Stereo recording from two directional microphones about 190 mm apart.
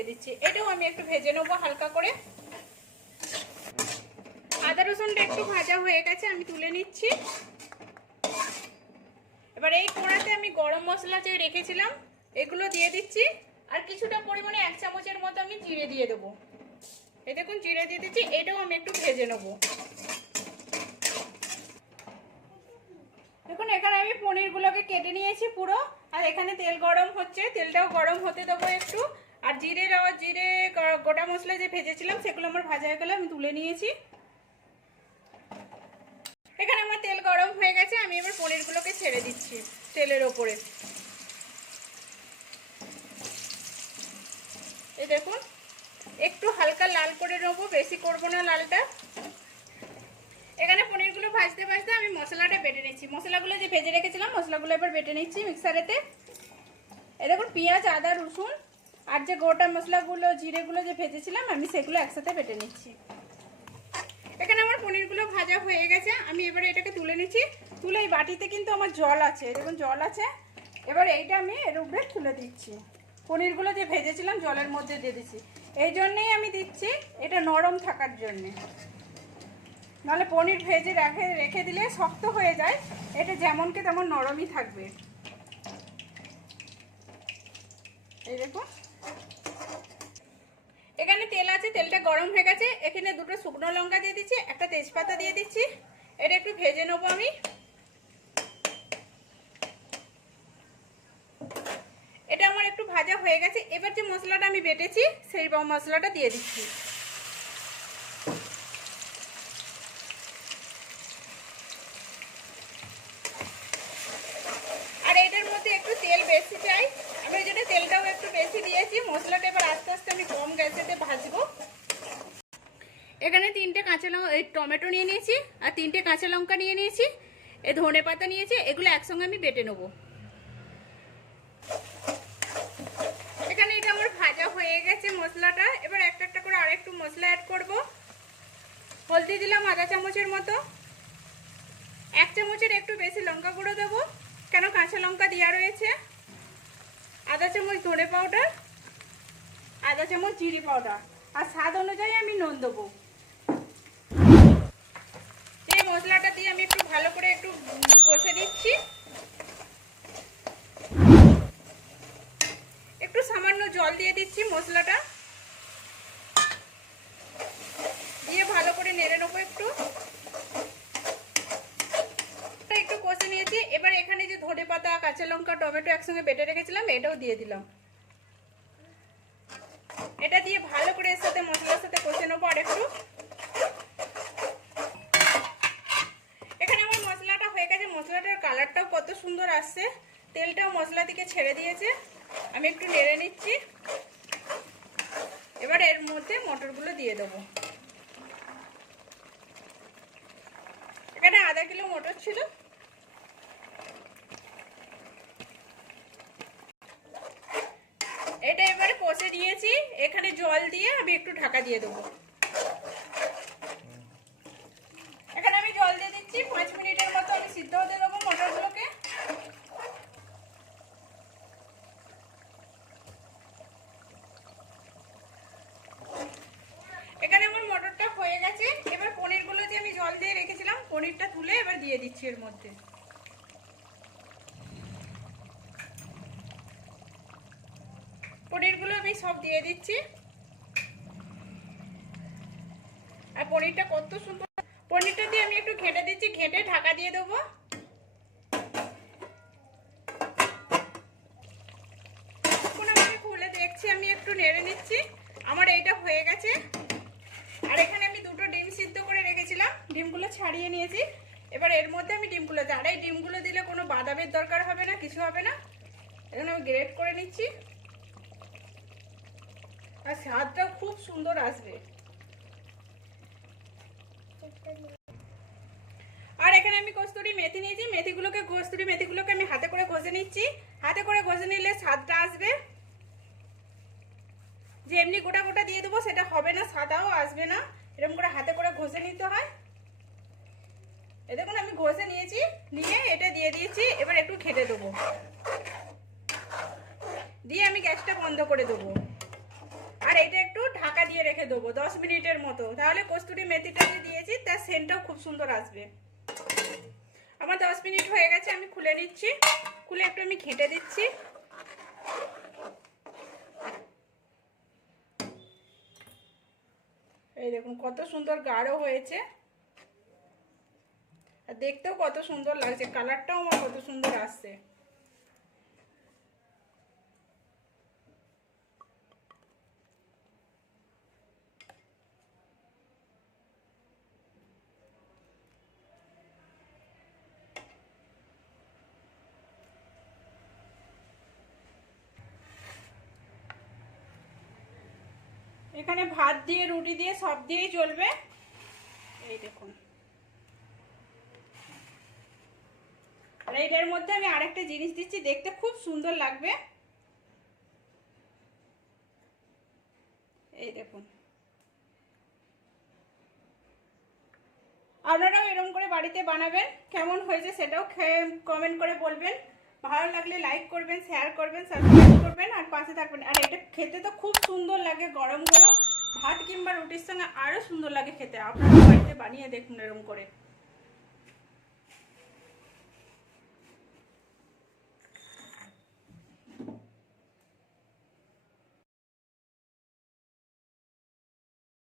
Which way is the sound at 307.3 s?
55° right (ahead or behind).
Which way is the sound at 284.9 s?
60° right (ahead or behind).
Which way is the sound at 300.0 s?
55° right (ahead or behind).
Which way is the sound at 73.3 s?
20° right (ahead or behind).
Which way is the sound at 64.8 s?
55° right (ahead or behind).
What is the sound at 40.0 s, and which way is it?
Speech, 55° right (ahead or behind).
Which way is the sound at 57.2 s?
25° right (ahead or behind).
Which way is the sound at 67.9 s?
40° right (ahead or behind).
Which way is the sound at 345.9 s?
20° right (ahead or behind).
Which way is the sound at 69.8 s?
30° right (ahead or behind).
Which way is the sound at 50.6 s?
55° right (ahead or behind).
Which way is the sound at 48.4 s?
60° right (ahead or behind).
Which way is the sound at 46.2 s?
55° right (ahead or behind).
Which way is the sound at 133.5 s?
55° right (ahead or behind).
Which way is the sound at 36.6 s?
55° right (ahead or behind).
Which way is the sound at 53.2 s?
40° right (ahead or behind).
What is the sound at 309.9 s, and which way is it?
Speech, 45° right (ahead or behind).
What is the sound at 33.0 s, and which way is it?
A woman's voice, 25° right (ahead or behind).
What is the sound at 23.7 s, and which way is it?
A woman's voice, 20° right (ahead or behind).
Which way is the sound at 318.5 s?
50° right (ahead or behind).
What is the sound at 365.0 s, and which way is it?
A woman's voice, 25° right (ahead or behind).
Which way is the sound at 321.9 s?
55° right (ahead or behind).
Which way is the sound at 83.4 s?
20° right (ahead or behind).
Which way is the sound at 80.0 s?
20° right (ahead or behind).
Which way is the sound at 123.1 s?
55° left (ahead or behind).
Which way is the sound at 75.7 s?
25° right (ahead or behind).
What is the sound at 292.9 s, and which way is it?
A woman's voice, 60° right (ahead or behind).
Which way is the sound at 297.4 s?
50° right (ahead or behind).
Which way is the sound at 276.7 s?
55° right (ahead or behind).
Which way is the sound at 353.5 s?
25° right (ahead or behind).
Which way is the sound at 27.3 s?
50° right (ahead or behind).